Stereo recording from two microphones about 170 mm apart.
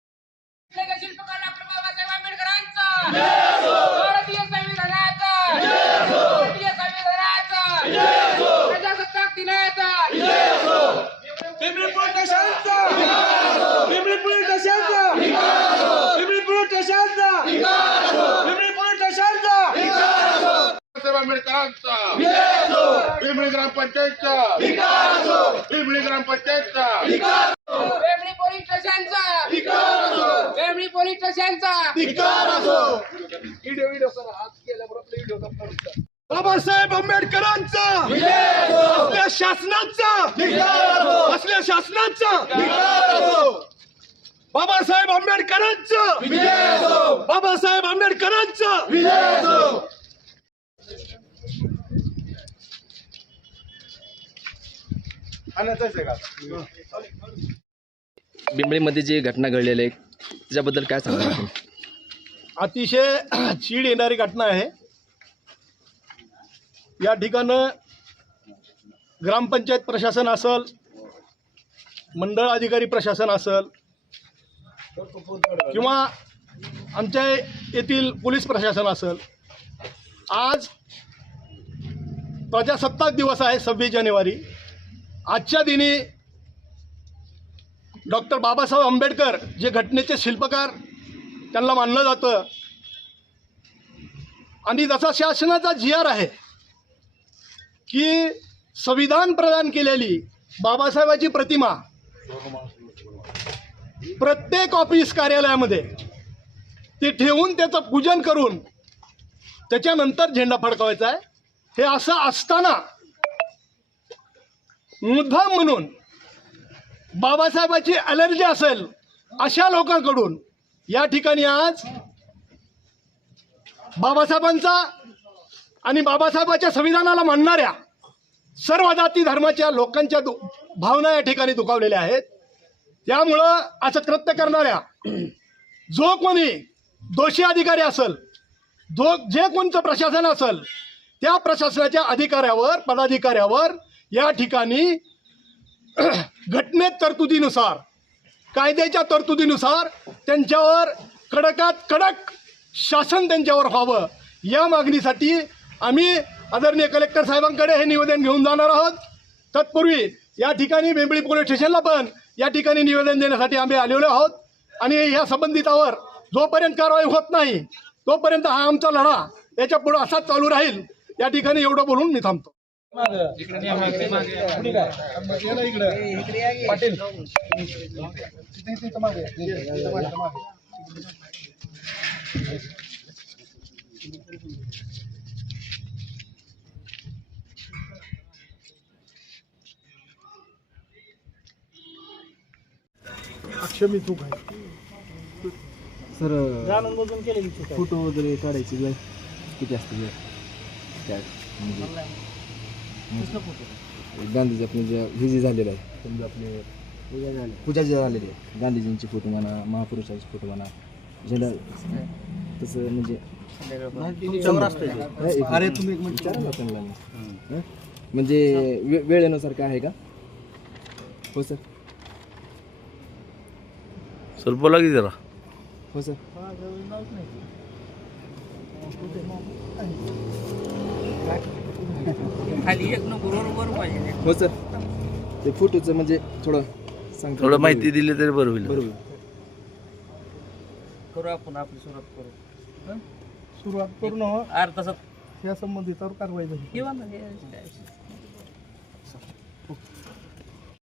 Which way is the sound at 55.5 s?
30° left (ahead or behind).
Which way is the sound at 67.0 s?
Centre (ahead or behind).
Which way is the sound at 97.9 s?
5° left (ahead or behind).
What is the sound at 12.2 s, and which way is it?
Battle cry, 20° left (ahead or behind).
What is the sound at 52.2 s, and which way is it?
Bird, 50° left (ahead or behind).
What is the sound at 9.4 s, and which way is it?
Battle cry, 5° right (ahead or behind).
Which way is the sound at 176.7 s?
20° right (ahead or behind).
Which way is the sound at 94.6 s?
5° left (ahead or behind).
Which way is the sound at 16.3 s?
15° left (ahead or behind).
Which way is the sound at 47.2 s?
10° left (ahead or behind).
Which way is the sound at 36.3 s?
10° left (ahead or behind).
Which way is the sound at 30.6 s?
Centre (ahead or behind).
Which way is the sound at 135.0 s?
15° right (ahead or behind).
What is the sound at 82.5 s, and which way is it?
A man's voice, centre (ahead or behind).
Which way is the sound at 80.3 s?
Centre (ahead or behind).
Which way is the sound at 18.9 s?
15° left (ahead or behind).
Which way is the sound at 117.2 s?
5° left (ahead or behind).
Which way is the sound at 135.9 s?
Centre (ahead or behind).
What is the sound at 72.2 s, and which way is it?
A man's voice, 5° left (ahead or behind).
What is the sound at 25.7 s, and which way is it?
A man's voice, 15° right (ahead or behind).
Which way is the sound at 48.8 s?
15° right (ahead or behind).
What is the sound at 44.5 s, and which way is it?
A man's voice, 5° left (ahead or behind).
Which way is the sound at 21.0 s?
15° right (ahead or behind).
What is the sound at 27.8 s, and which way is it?
A man's voice, 5° left (ahead or behind).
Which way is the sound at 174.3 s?
40° left (ahead or behind).